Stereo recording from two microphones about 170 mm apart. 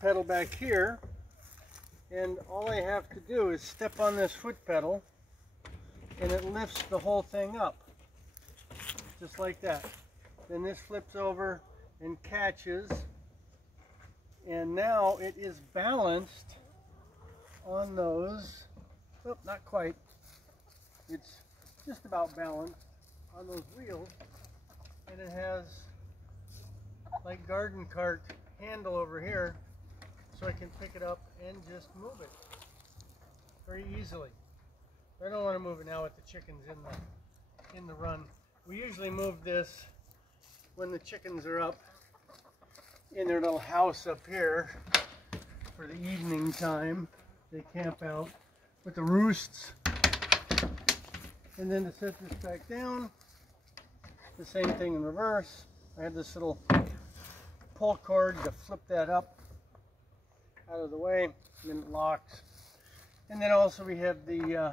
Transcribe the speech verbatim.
pedal back here, and all I have to do is step on this foot pedal and it lifts the whole thing up, just like that. Then this flips over and catches, and now it is balanced on those, oh, not quite, it's just about balanced on those wheels, and it has like garden cart handle over here, so I can pick it up and just move it very easily. I don't want to move it now with the chickens in the in the run. We usually move this when the chickens are up in their little house up here for the evening time. They camp out with the roosts. And then to set this back down, the same thing in reverse. I have this little pull cord to flip that up out of the way, and then it locks. And then also we have the uh,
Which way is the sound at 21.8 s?
10° left (ahead or behind).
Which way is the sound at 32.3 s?
10° left (ahead or behind).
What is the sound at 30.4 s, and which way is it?
Speech, 25° left (ahead or behind).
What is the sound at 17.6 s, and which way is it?
Speech, 25° right (ahead or behind).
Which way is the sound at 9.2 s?
15° right (ahead or behind).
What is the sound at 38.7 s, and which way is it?
Speech, 20° left (ahead or behind).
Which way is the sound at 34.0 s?
25° left (ahead or behind).